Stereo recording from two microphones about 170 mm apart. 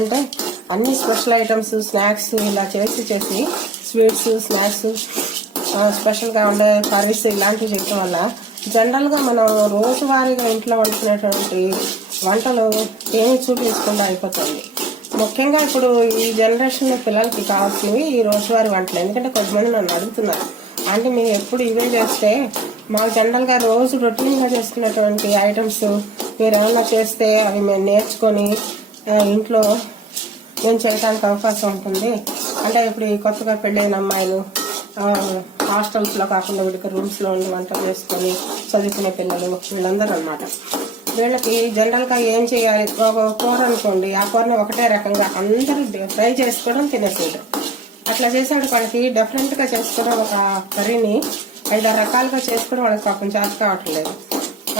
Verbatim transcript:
అంటే అన్ని special items snacks ఇలా చేసి చేసి స్వీట్స్ స్నాక్స్ స్పెషల్గా ఉండే కర్రీస్ ఇలాంటివి చేయడం వల్ల జనరల్గా మనం రోజువారీగా ఇంట్లో వండుకునేటువంటి వంటలు ఏమి చూపించకుండా అయిపోతుంది. ముఖ్యంగా ఇప్పుడు ఈ జనరేషన్లో పిల్లలకి కావాల్సినవి ఈ రోజువారీ వంటలు. ఎందుకంటే కొంతమంది నన్ను అడుగుతున్నారు, అంటే మీరు ఎప్పుడు ఇవే చేస్తే మాకు జనరల్గా రోజు రొటీన్గా చేసుకున్నటువంటి ఐటమ్స్ మీరు ఏమన్నా చేస్తే అవి మేము నేర్చుకొని ఇంట్లో మేము చేయడానికి అవకాశం ఉంటుంది. అంటే ఇప్పుడు ఈ కొత్తగా పెళ్ళైన అమ్మాయిలు హాస్టల్స్లో కాకుండా వీడికి రూమ్స్లో ఉండి వంటలు చేసుకొని చదువుకునే పిల్లలు వీళ్ళందరూ అనమాట. వీళ్ళకి జనరల్గా ఏం చేయాలి, ఒక కూర అనుకోండి, ఆ కూరని ఒకటే రకంగా అందరూ ఫ్రై చేసుకోవడం తినేసేయడం. అట్లా చేసేవాడు వాళ్ళకి డిఫరెంట్గా చేసుకోవడం, ఒక కర్రీని ఐదారు రకాలుగా చేసుకోవడం వాళ్ళకి పాపం చేత కావట్లేదు.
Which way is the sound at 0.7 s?
30° right (ahead or behind).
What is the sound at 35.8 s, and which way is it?
Speech, 30° right (ahead or behind).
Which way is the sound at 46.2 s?
45° right (ahead or behind).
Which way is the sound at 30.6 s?
25° right (ahead or behind).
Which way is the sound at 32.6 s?
35° right (ahead or behind).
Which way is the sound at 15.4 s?
35° right (ahead or behind).